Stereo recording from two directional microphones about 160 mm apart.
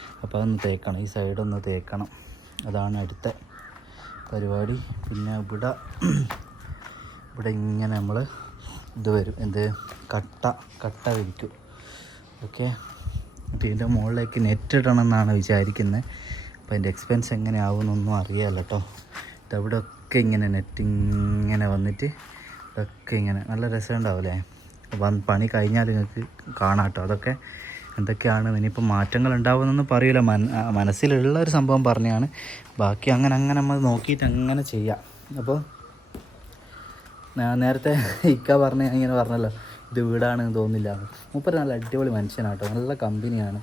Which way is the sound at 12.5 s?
25° right (ahead or behind).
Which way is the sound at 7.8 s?
20° right (ahead or behind).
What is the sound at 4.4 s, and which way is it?
Speech, 25° right (ahead or behind).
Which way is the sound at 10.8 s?
35° right (ahead or behind).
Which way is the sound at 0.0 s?
35° right (ahead or behind).